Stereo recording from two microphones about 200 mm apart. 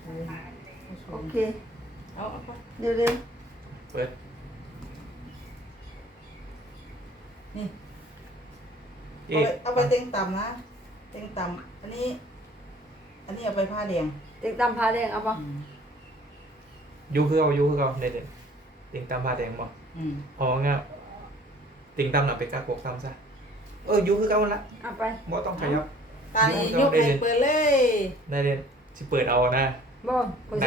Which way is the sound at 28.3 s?
40° right (ahead or behind).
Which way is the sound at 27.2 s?
40° left (ahead or behind).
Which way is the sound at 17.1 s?
45° right (ahead or behind).